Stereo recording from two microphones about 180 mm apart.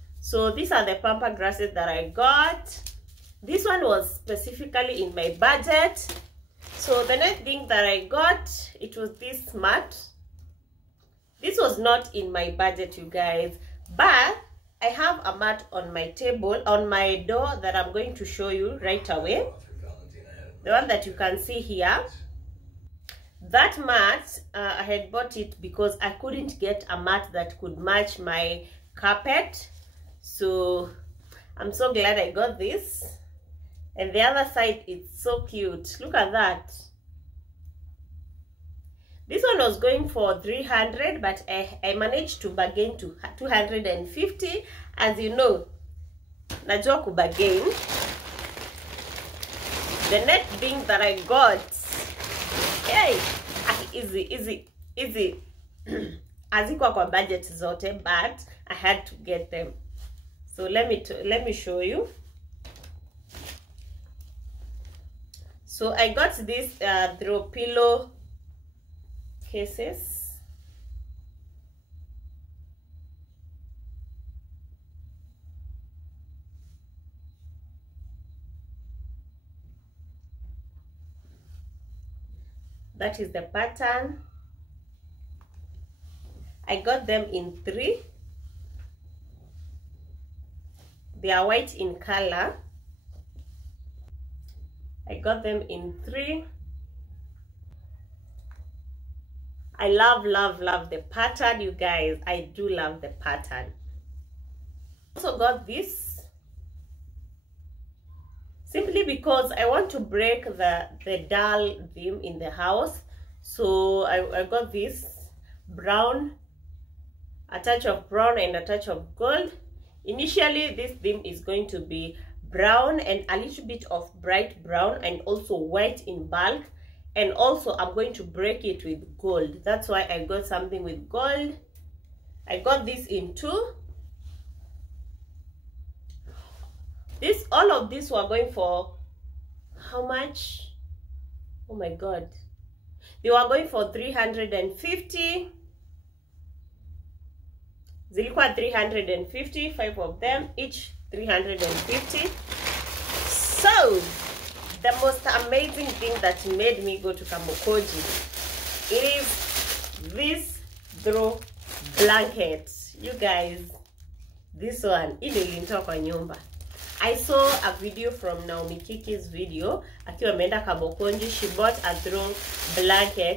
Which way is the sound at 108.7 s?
10° right (ahead or behind).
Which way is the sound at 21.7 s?
10° right (ahead or behind).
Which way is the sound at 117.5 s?
10° right (ahead or behind).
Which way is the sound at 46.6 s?
10° right (ahead or behind).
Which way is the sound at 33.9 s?
10° right (ahead or behind).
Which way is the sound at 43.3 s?
10° right (ahead or behind).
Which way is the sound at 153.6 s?
20° right (ahead or behind).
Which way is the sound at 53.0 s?
5° left (ahead or behind).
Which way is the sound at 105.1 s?
10° right (ahead or behind).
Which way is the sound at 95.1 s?
10° right (ahead or behind).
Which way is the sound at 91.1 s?
10° right (ahead or behind).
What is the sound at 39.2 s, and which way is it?
Speech, 10° right (ahead or behind).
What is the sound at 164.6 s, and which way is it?
Speech, 10° right (ahead or behind).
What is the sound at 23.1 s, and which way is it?
Speech, 10° right (ahead or behind).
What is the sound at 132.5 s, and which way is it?
A woman's voice, 15° right (ahead or behind).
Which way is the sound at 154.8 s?
10° right (ahead or behind).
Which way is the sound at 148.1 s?
10° right (ahead or behind).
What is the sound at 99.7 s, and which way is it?
A woman's voice, 10° right (ahead or behind).